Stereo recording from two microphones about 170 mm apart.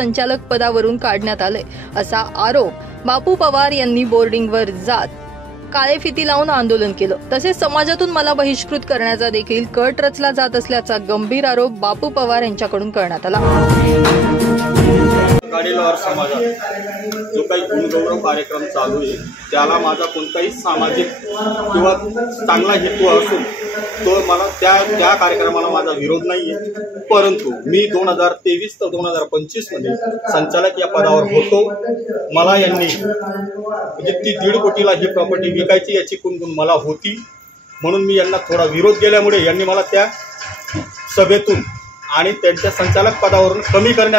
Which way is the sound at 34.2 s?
20° left (ahead or behind).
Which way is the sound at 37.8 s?
20° left (ahead or behind).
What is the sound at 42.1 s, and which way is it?
A man's voice, 15° left (ahead or behind).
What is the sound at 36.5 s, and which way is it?
A man's voice, 20° left (ahead or behind).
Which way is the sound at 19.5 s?
20° left (ahead or behind).